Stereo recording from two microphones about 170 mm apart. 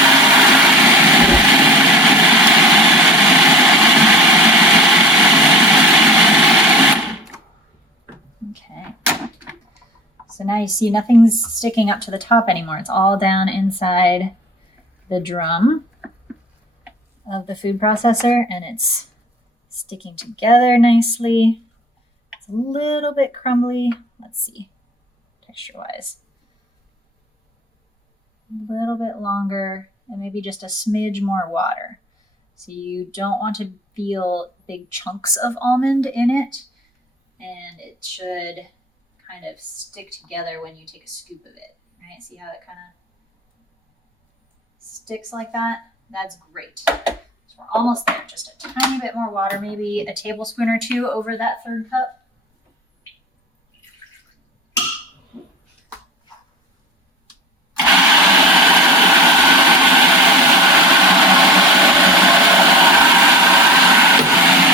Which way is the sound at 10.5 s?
20° left (ahead or behind).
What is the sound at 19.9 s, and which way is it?
A woman's voice, 30° left (ahead or behind).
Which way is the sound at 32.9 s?
25° left (ahead or behind).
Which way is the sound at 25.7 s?
35° left (ahead or behind).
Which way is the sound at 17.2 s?
30° left (ahead or behind).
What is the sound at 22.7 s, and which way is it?
Speech, 35° left (ahead or behind).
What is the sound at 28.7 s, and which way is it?
Speech, 20° left (ahead or behind).